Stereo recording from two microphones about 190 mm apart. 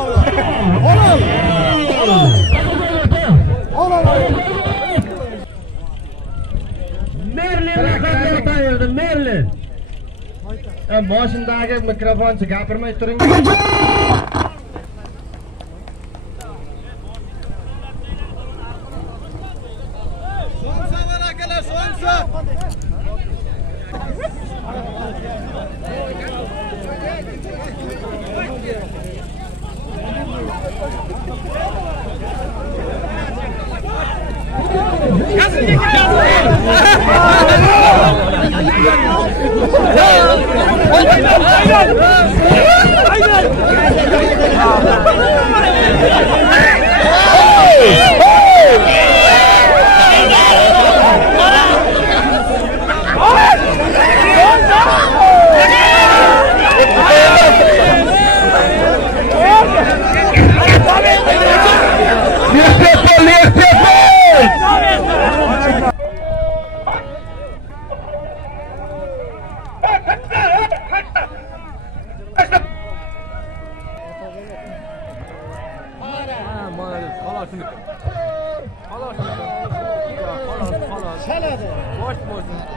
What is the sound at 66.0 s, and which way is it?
Sheep, 40° right (ahead or behind).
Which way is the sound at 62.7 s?
60° left (ahead or behind).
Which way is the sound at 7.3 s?
55° right (ahead or behind).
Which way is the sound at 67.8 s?
45° right (ahead or behind).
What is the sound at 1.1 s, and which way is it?
Music, 40° right (ahead or behind).